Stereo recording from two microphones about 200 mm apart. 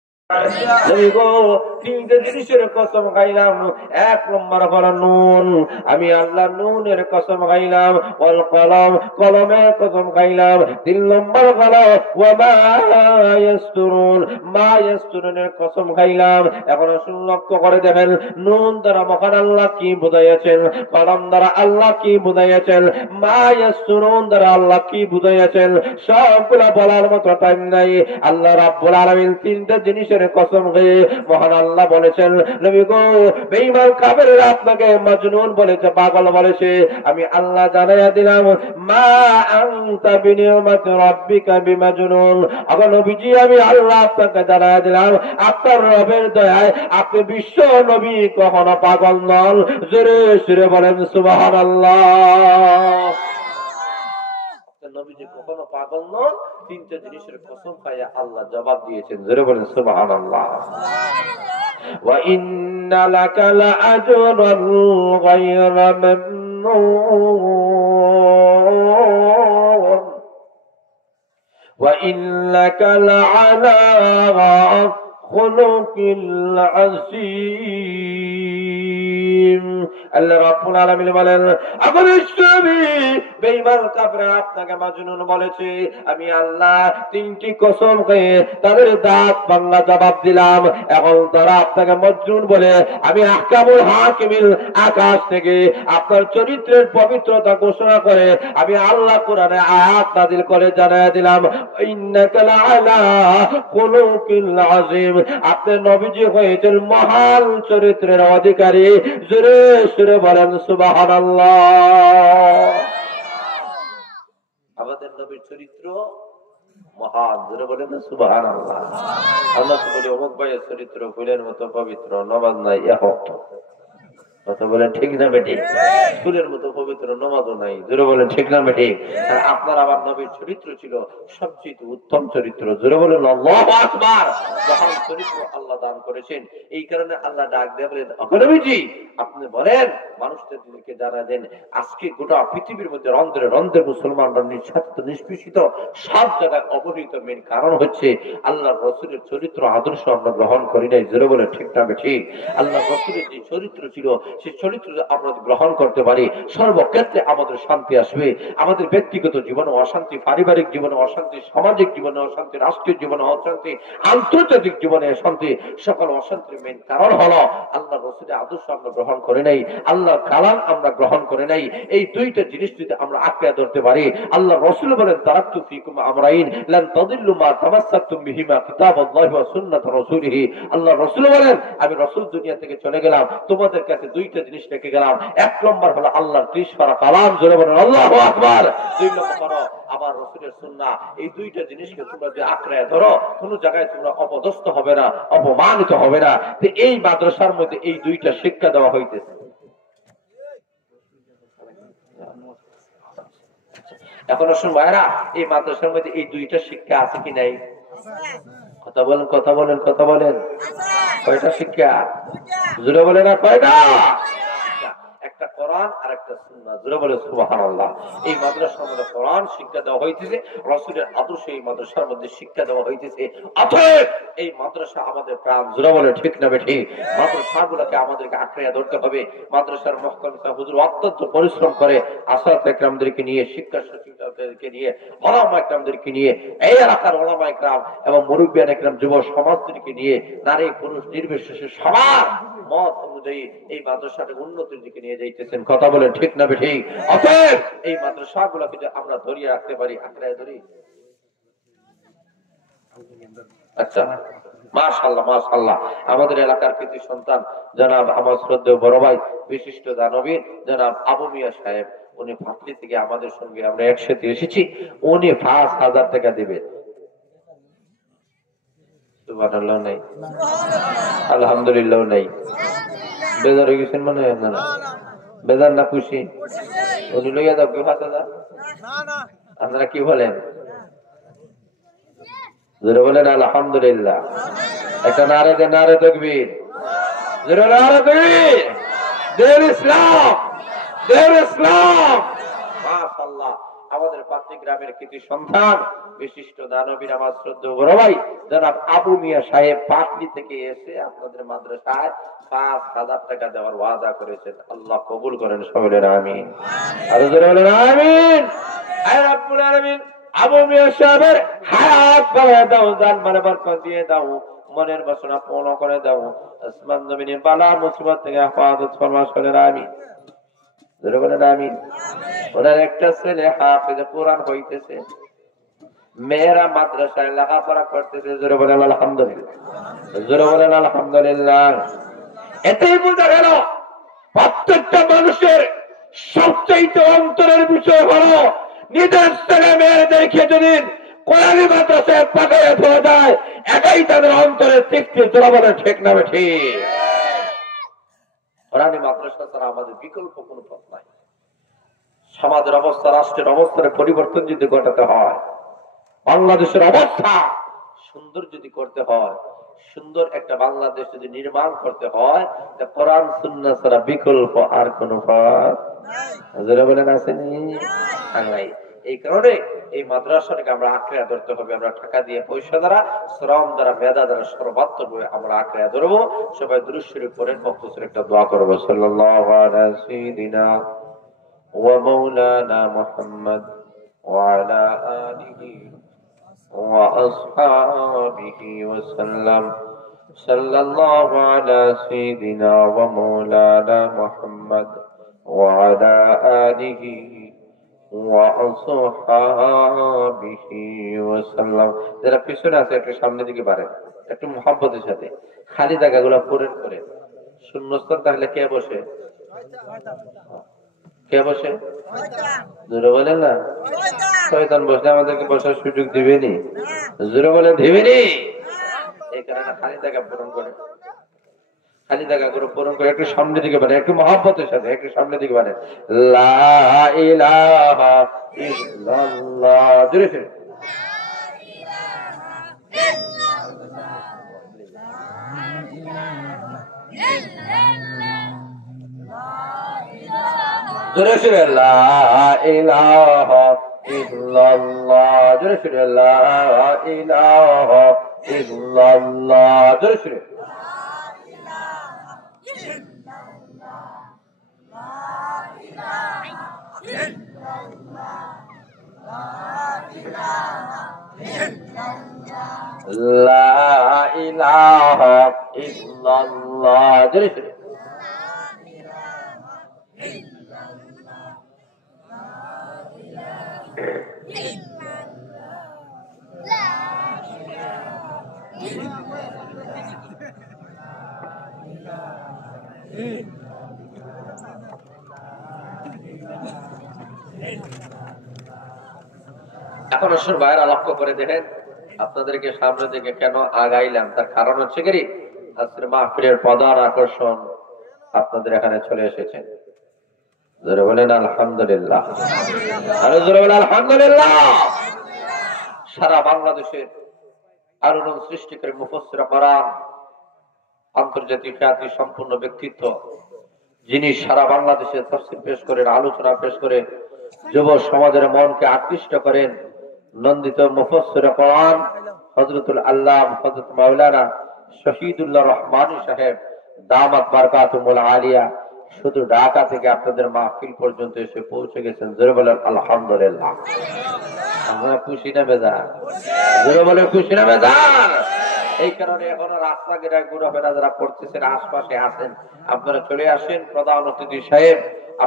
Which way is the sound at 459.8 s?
10° left (ahead or behind).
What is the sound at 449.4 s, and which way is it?
Mantra, 35° right (ahead or behind).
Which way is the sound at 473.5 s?
25° right (ahead or behind).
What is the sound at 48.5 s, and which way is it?
Mantra, 40° left (ahead or behind).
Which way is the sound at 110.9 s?
40° left (ahead or behind).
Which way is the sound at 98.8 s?
40° left (ahead or behind).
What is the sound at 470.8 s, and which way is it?
Choir, 40° right (ahead or behind).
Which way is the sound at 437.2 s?
50° right (ahead or behind).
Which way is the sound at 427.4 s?
45° left (ahead or behind).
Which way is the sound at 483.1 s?
20° right (ahead or behind).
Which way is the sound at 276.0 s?
10° right (ahead or behind).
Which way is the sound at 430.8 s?
40° right (ahead or behind).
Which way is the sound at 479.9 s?
60° right (ahead or behind).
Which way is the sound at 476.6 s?
40° right (ahead or behind).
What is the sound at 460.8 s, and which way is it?
Music, 10° left (ahead or behind).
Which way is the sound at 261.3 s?
5° right (ahead or behind).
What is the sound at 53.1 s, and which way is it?
Run, 40° right (ahead or behind).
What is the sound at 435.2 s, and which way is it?
Crowd, 40° right (ahead or behind).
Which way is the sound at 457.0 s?
10° right (ahead or behind).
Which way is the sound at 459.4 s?
5° right (ahead or behind).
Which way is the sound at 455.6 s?
10° right (ahead or behind).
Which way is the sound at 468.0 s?
45° right (ahead or behind).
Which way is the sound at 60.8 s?
45° right (ahead or behind).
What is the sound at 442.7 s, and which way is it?
Mantra, 30° right (ahead or behind).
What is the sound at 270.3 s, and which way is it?
Speech, 50° right (ahead or behind).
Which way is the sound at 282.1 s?
20° left (ahead or behind).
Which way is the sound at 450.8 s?
15° right (ahead or behind).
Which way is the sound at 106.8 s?
40° left (ahead or behind).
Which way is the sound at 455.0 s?
10° left (ahead or behind).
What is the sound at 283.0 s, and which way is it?
A man's voice, 5° right (ahead or behind).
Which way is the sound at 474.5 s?
35° right (ahead or behind).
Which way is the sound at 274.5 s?
10° right (ahead or behind).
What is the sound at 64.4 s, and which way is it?
Mantra, 40° left (ahead or behind).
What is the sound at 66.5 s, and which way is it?
Music, 40° left (ahead or behind).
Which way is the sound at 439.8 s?
25° right (ahead or behind).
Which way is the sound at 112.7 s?
40° right (ahead or behind).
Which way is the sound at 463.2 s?
25° right (ahead or behind).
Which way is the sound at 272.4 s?
40° right (ahead or behind).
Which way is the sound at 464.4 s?
5° right (ahead or behind).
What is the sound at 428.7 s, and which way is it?
Mantra, 40° right (ahead or behind).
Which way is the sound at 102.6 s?
40° left (ahead or behind).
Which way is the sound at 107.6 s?
5° right (ahead or behind).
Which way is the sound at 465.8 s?
50° right (ahead or behind).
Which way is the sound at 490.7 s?
5° right (ahead or behind).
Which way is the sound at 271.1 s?
30° right (ahead or behind).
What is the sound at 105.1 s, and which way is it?
Speech, 45° left (ahead or behind).